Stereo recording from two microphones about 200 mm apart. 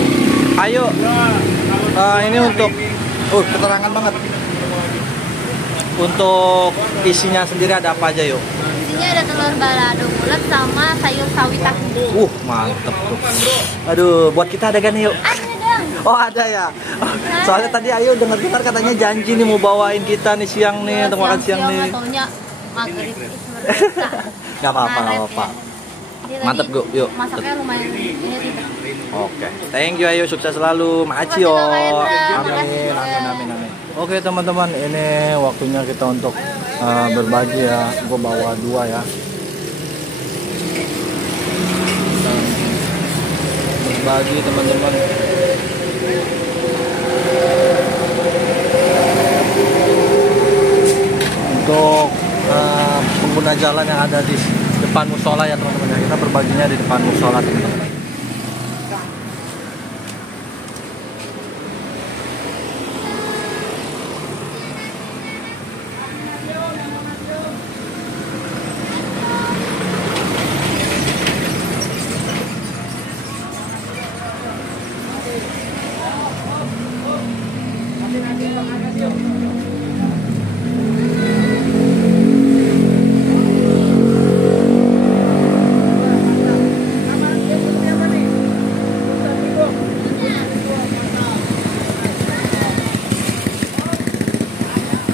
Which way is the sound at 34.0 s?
10° right (ahead or behind).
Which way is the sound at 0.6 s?
5° left (ahead or behind).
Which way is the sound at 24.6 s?
10° left (ahead or behind).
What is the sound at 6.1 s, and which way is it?
Speech, 5° left (ahead or behind).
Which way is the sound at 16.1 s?
15° left (ahead or behind).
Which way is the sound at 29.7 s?
5° left (ahead or behind).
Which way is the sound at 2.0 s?
10° left (ahead or behind).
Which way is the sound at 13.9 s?
10° left (ahead or behind).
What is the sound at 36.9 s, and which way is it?
Speech, 15° right (ahead or behind).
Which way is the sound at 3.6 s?
25° left (ahead or behind).